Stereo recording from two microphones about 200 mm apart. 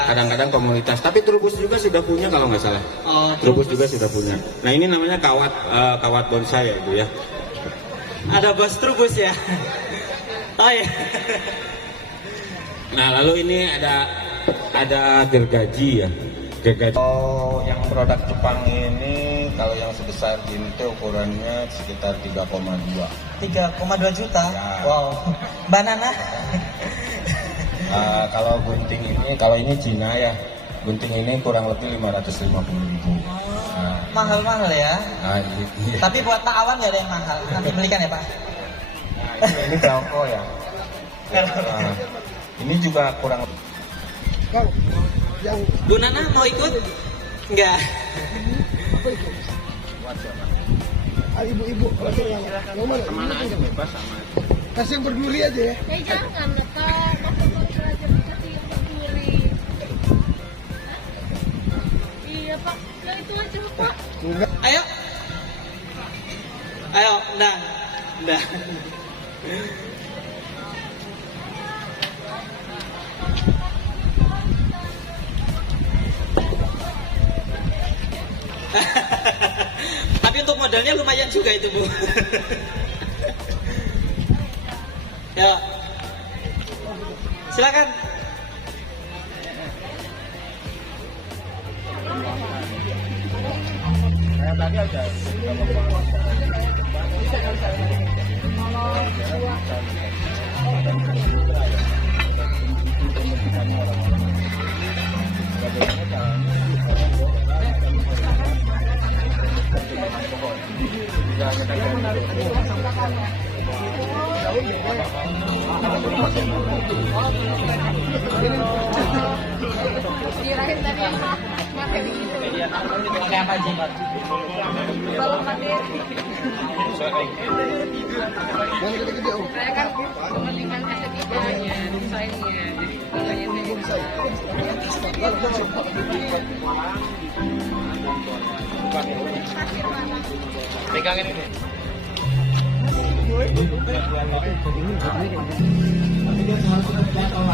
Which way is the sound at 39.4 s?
15° left (ahead or behind).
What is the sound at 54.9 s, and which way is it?
Speech, 55° left (ahead or behind).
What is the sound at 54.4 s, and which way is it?
Music, 50° left (ahead or behind).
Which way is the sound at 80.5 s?
60° left (ahead or behind).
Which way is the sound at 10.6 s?
55° left (ahead or behind).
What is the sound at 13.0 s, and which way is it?
A man's voice, 55° left (ahead or behind).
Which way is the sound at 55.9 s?
50° right (ahead or behind).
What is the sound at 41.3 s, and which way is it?
A man's voice, 15° left (ahead or behind).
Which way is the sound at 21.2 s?
15° left (ahead or behind).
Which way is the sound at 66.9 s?
55° left (ahead or behind).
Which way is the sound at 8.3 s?
55° left (ahead or behind).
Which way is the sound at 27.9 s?
20° left (ahead or behind).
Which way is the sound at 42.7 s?
15° left (ahead or behind).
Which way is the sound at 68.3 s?
55° left (ahead or behind).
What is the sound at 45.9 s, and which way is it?
Speech, 60° left (ahead or behind).